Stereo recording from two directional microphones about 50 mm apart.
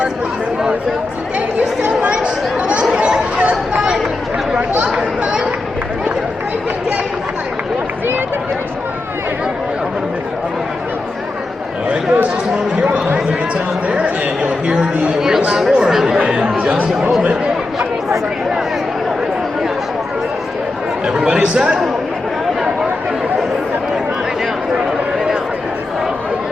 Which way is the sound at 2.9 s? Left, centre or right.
Right.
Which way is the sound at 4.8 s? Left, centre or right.
Centre.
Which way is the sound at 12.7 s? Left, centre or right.
Right.